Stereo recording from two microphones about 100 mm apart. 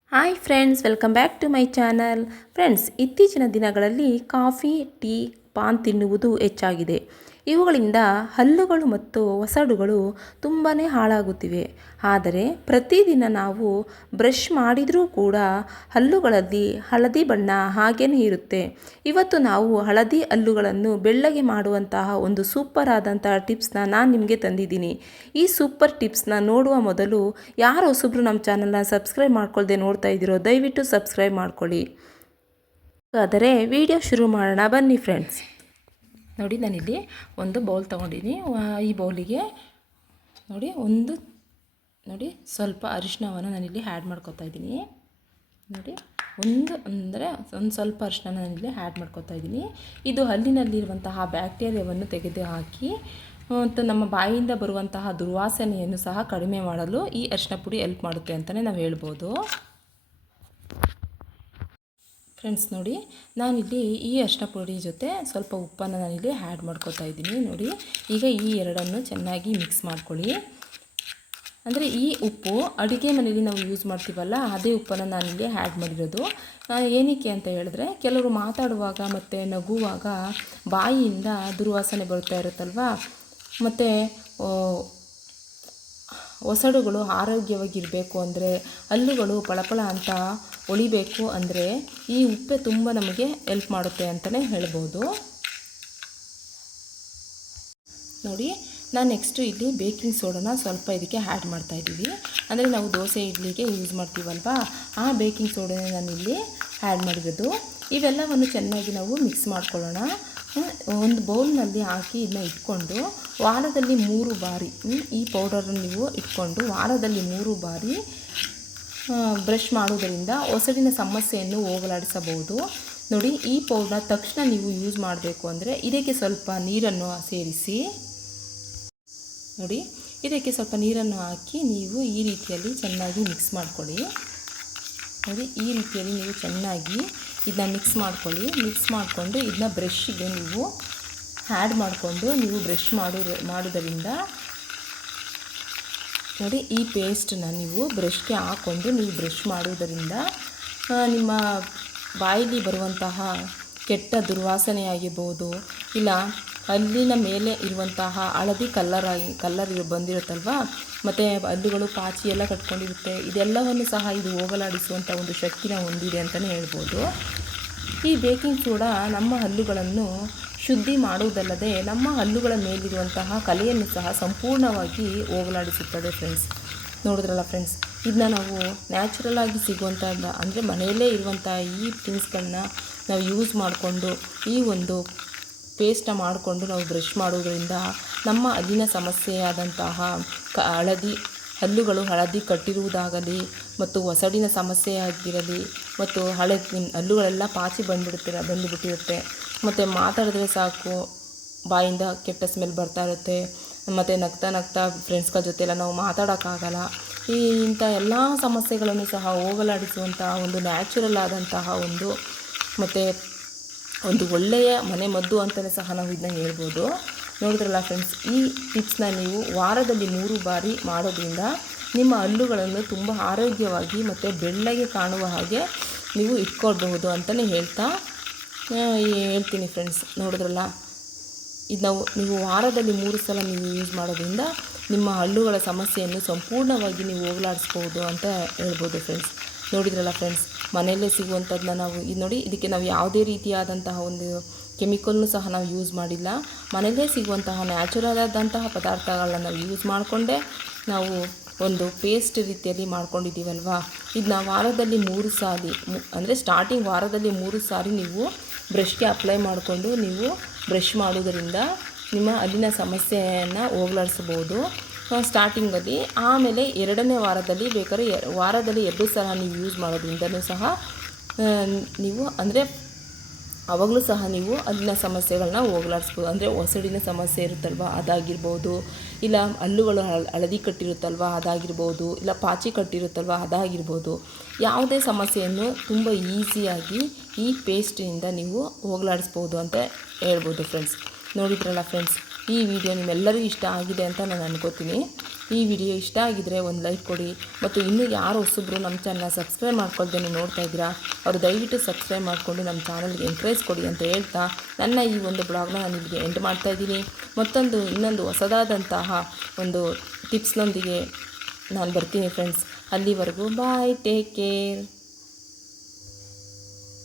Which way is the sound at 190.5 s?
60° right (ahead or behind).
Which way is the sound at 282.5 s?
65° right (ahead or behind).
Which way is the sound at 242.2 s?
50° right (ahead or behind).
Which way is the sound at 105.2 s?
25° right (ahead or behind).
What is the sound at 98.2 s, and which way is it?
Speech, 5° left (ahead or behind).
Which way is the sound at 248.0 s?
40° right (ahead or behind).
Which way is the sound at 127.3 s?
25° left (ahead or behind).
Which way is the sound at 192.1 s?
45° right (ahead or behind).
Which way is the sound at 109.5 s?
30° right (ahead or behind).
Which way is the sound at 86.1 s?
30° left (ahead or behind).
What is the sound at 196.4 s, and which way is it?
Speech, 55° right (ahead or behind).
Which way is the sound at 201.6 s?
50° right (ahead or behind).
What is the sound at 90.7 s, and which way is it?
Speech, 30° left (ahead or behind).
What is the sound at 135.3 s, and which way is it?
Speech, 20° right (ahead or behind).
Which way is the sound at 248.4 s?
30° right (ahead or behind).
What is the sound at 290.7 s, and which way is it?
Speech, 40° right (ahead or behind).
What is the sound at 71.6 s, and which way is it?
Speech, 15° left (ahead or behind).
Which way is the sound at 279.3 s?
70° right (ahead or behind).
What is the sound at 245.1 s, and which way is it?
Speech, 40° right (ahead or behind).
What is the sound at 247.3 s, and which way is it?
Speech, 30° right (ahead or behind).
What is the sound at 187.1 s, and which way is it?
Speech, 25° right (ahead or behind).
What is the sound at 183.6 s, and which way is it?
Speech, 15° right (ahead or behind).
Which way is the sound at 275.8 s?
55° right (ahead or behind).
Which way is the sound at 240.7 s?
50° right (ahead or behind).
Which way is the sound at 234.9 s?
5° left (ahead or behind).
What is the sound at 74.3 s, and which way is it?
A woman's voice, 15° left (ahead or behind).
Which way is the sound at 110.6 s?
25° left (ahead or behind).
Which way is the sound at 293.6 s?
35° right (ahead or behind).